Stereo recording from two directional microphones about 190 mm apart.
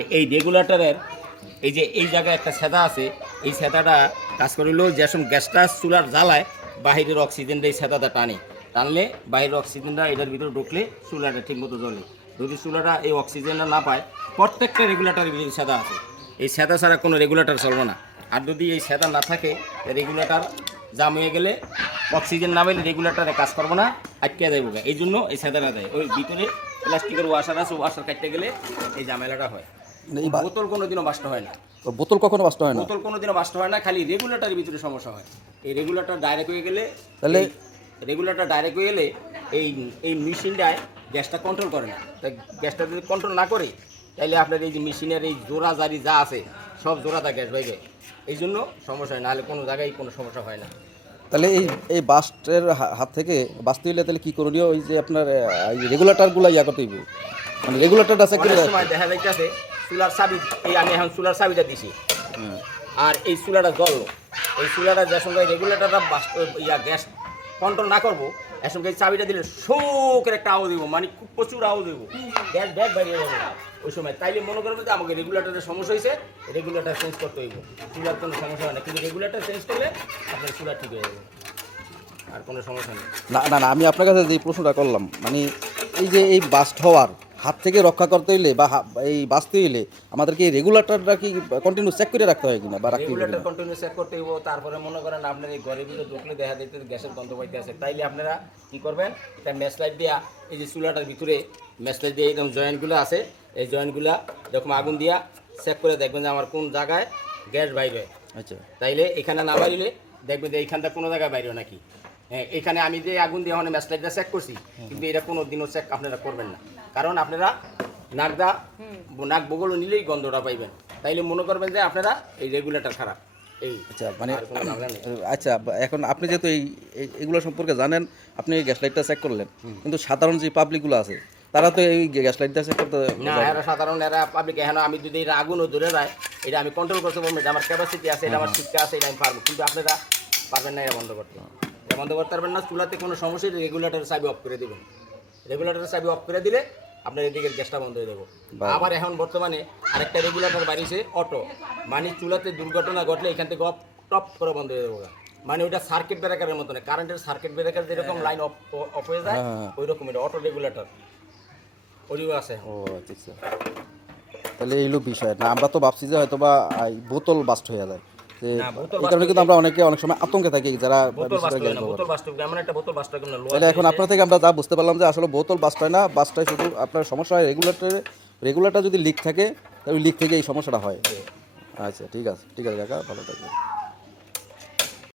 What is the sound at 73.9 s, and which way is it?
A man's voice, 20° right (ahead or behind).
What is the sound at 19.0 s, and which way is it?
Speech, 25° right (ahead or behind).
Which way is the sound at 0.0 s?
45° right (ahead or behind).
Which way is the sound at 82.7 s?
Centre (ahead or behind).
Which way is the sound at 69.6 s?
15° right (ahead or behind).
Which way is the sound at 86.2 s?
20° right (ahead or behind).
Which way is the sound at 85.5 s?
10° left (ahead or behind).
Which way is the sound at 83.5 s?
25° right (ahead or behind).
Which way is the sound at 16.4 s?
50° right (ahead or behind).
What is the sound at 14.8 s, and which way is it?
Speech, 30° right (ahead or behind).